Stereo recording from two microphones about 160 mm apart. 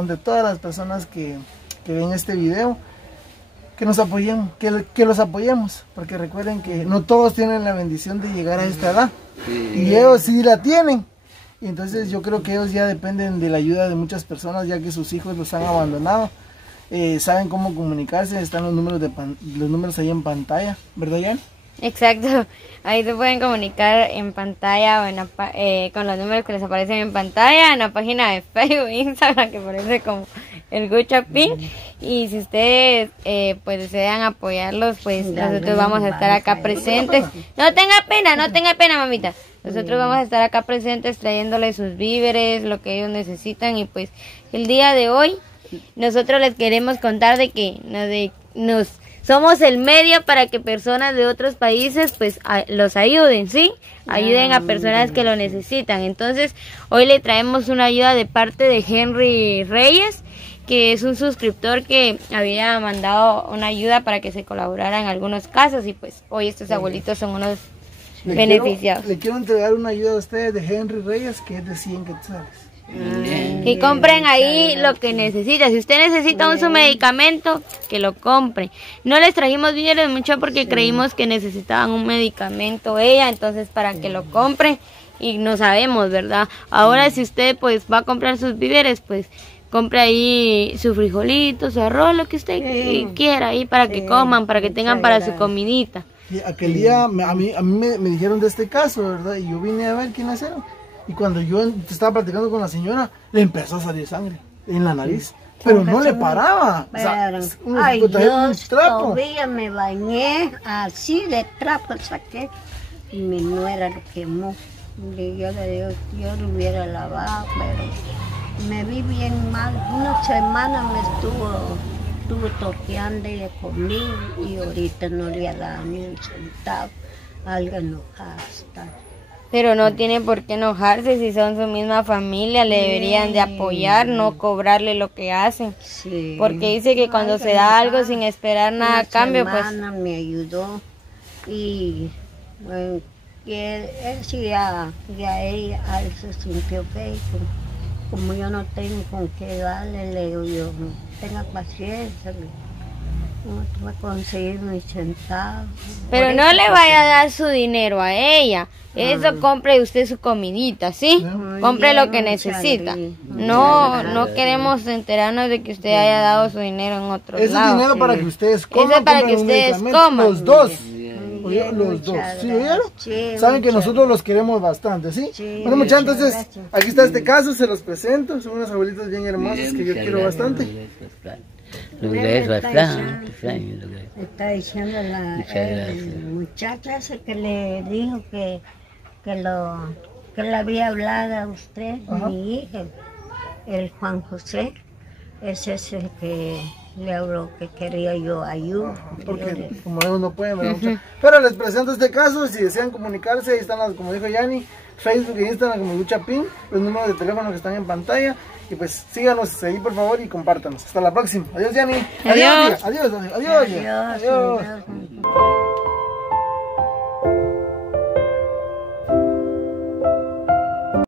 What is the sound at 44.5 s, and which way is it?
A woman's voice, 5° left (ahead or behind).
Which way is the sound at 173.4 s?
30° left (ahead or behind).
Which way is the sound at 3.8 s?
25° left (ahead or behind).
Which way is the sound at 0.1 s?
25° left (ahead or behind).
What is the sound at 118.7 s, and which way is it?
Speech, centre (ahead or behind).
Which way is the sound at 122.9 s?
Centre (ahead or behind).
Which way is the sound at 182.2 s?
10° left (ahead or behind).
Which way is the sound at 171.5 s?
10° left (ahead or behind).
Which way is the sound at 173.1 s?
Centre (ahead or behind).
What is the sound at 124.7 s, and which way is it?
Speech, 5° right (ahead or behind).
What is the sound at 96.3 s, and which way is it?
A man's voice, 50° left (ahead or behind).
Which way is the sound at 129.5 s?
5° left (ahead or behind).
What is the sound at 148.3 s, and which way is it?
Speech, 5° right (ahead or behind).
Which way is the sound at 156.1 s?
5° left (ahead or behind).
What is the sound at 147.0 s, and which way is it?
Speech, 5° right (ahead or behind).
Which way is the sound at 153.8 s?
15° right (ahead or behind).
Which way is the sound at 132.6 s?
5° left (ahead or behind).